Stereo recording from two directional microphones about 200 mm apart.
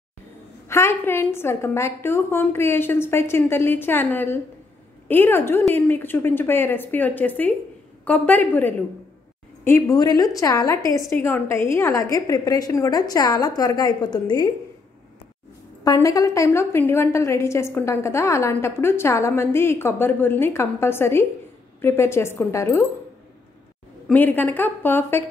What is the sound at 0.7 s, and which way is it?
A woman's voice, 10° left (ahead or behind).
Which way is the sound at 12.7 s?
20° left (ahead or behind).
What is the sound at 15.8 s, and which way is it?
A woman's voice, 20° left (ahead or behind).